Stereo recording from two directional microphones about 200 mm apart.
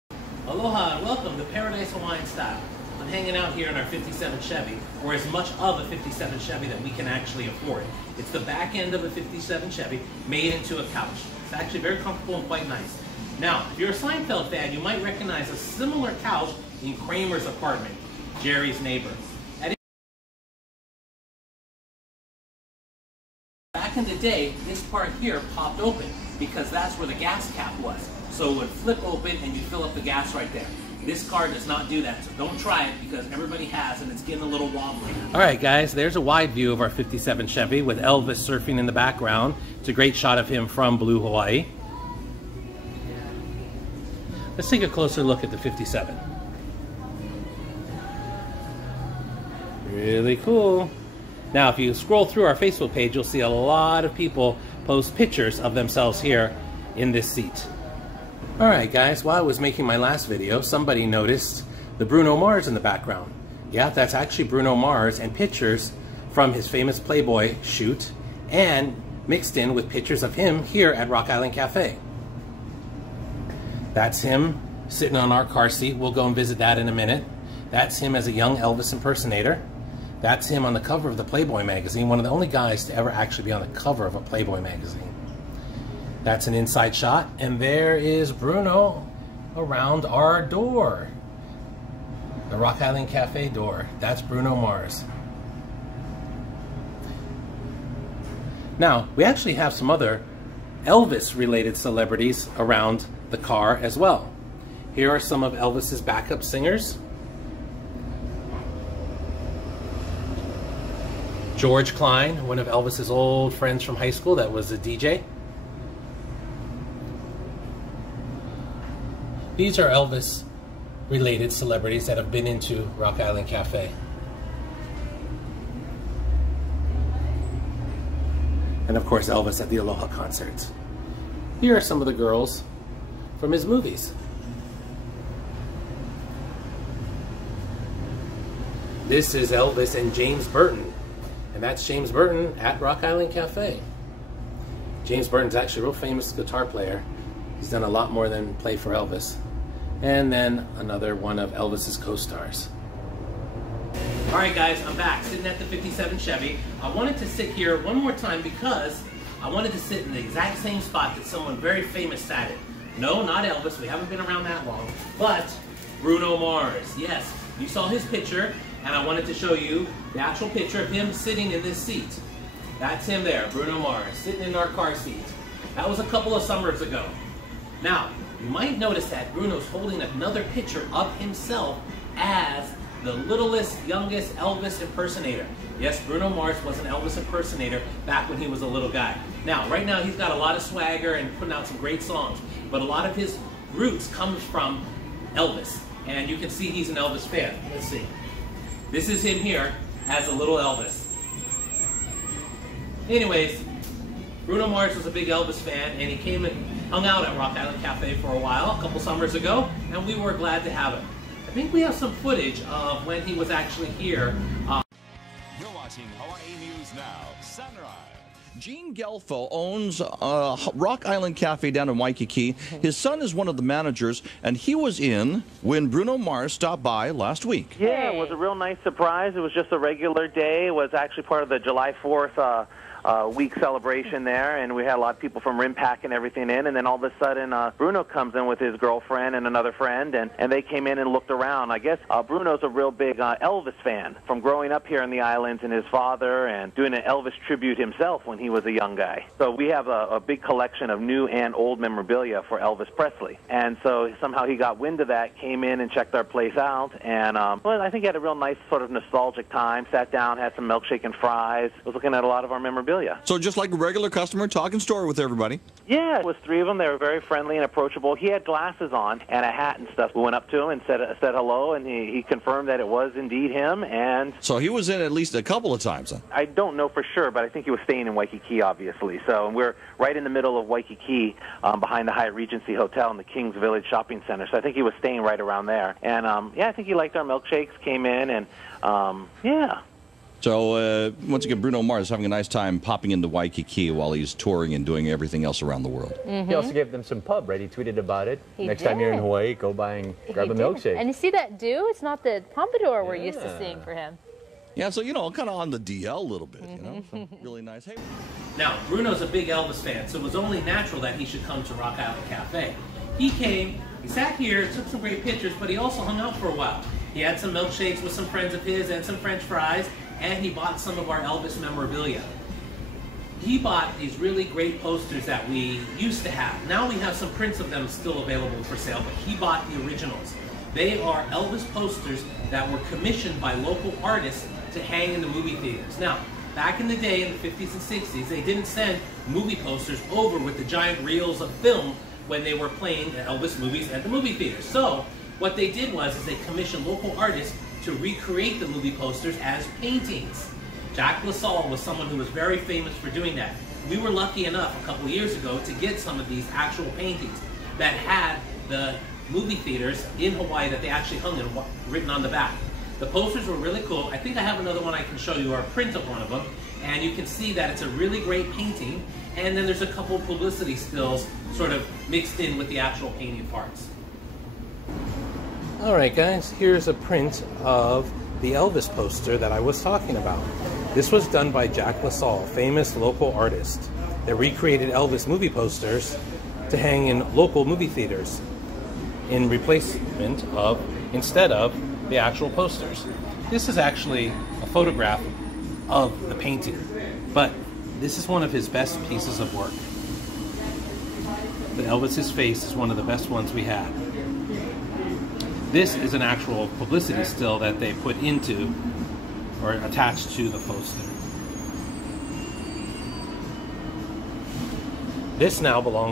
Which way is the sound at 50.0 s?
10° left (ahead or behind).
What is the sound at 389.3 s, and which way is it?
A man's voice, 10° left (ahead or behind).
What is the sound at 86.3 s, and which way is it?
Speech, 20° left (ahead or behind).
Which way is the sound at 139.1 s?
15° left (ahead or behind).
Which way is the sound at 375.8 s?
15° left (ahead or behind).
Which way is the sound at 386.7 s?
15° left (ahead or behind).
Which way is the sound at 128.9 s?
15° left (ahead or behind).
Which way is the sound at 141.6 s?
10° left (ahead or behind).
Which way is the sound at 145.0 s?
15° left (ahead or behind).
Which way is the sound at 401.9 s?
5° left (ahead or behind).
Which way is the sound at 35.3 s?
5° left (ahead or behind).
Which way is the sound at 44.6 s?
5° left (ahead or behind).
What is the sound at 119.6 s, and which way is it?
Speech, 25° left (ahead or behind).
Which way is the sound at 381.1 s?
15° left (ahead or behind).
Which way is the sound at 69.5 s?
10° left (ahead or behind).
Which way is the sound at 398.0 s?
Centre (ahead or behind).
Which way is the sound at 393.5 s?
Centre (ahead or behind).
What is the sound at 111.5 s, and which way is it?
Speech, 5° left (ahead or behind).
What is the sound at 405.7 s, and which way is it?
Speech, 5° left (ahead or behind).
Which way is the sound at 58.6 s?
15° left (ahead or behind).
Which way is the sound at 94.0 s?
15° left (ahead or behind).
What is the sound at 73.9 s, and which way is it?
Speech, 15° left (ahead or behind).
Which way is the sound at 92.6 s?
15° left (ahead or behind).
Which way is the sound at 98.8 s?
15° left (ahead or behind).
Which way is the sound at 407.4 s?
Centre (ahead or behind).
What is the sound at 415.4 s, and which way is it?
Speech, 5° left (ahead or behind).